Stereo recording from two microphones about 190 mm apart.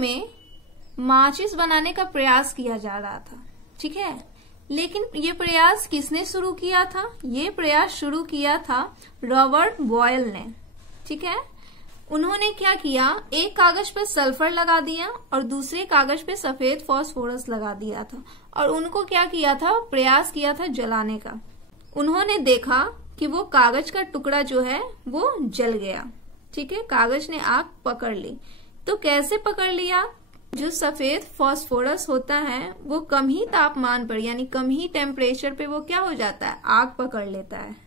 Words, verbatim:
में माचिस बनाने का प्रयास किया जा रहा था, ठीक है। लेकिन ये प्रयास किसने शुरू किया था? ये प्रयास शुरू किया था रॉबर्ट बॉयल ने, ठीक है। उन्होंने क्या किया, एक कागज पे सल्फर लगा दिया और दूसरे कागज पे सफेद फास्फोरस लगा दिया था और उनको क्या किया था, प्रयास किया था जलाने का। उन्होंने देखा कि वो कागज का टुकड़ा जो है वो जल गया, ठीक है, कागज ने आग पकड़ ली। तो कैसे पकड़ लिया? जो सफेद फास्फोरस होता है वो कम ही तापमान पर यानी कम ही टेम्परेचर पे वो क्या हो जाता है, आग पकड़ लेता है,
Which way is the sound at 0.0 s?
25° right (ahead or behind).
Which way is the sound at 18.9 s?
35° right (ahead or behind).